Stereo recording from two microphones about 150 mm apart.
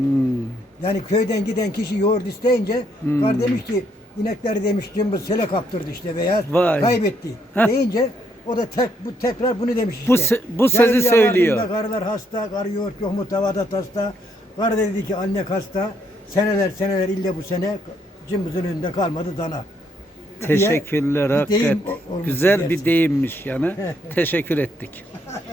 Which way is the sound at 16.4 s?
25° left (ahead or behind).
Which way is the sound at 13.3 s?
25° left (ahead or behind).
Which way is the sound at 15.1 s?
35° left (ahead or behind).